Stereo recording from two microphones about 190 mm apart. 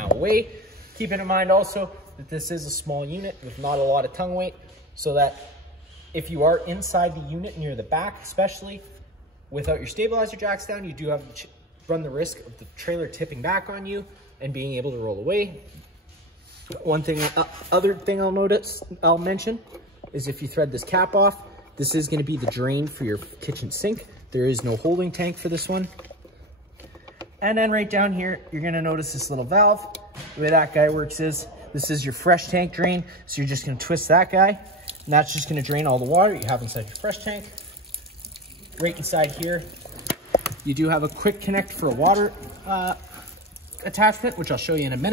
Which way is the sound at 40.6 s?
60° right (ahead or behind).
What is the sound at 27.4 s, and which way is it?
Speech, 45° right (ahead or behind).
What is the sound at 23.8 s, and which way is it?
Speech, 60° right (ahead or behind).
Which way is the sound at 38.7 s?
30° right (ahead or behind).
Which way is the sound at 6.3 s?
50° right (ahead or behind).